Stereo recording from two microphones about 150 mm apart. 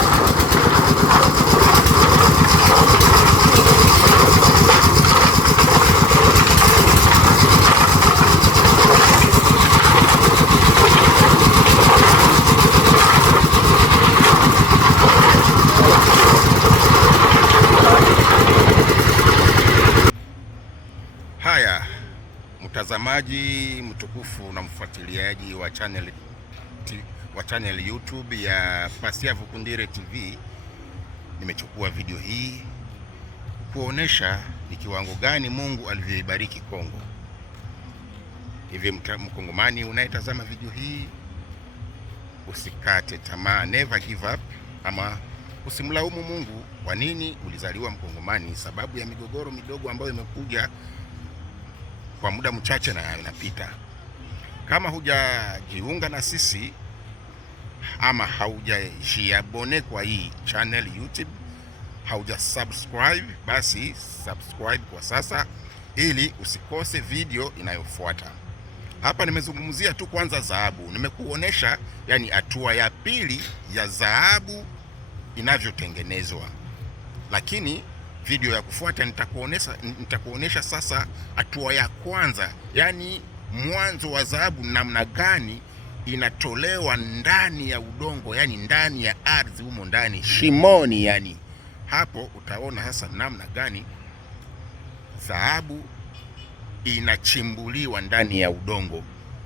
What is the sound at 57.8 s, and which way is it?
A man's voice, 20° right (ahead or behind).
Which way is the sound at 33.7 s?
15° right (ahead or behind).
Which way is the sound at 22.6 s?
15° right (ahead or behind).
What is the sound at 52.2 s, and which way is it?
A man's voice, 20° right (ahead or behind).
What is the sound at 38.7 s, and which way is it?
Speech, 15° right (ahead or behind).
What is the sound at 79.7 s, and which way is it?
Speech, 20° right (ahead or behind).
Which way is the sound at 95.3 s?
20° right (ahead or behind).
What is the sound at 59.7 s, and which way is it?
A man's voice, 20° right (ahead or behind).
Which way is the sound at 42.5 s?
20° right (ahead or behind).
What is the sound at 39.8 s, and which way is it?
A man's voice, 15° right (ahead or behind).